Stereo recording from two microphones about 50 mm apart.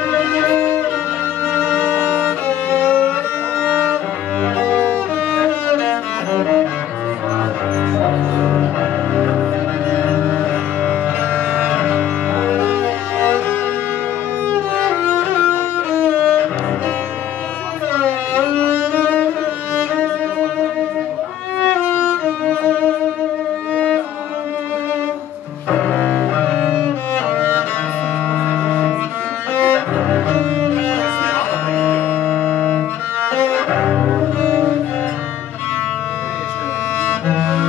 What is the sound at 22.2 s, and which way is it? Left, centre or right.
Music, left.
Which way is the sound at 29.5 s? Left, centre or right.
Left.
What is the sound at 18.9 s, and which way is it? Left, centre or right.
Music, left.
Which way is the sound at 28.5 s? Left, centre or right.
Centre.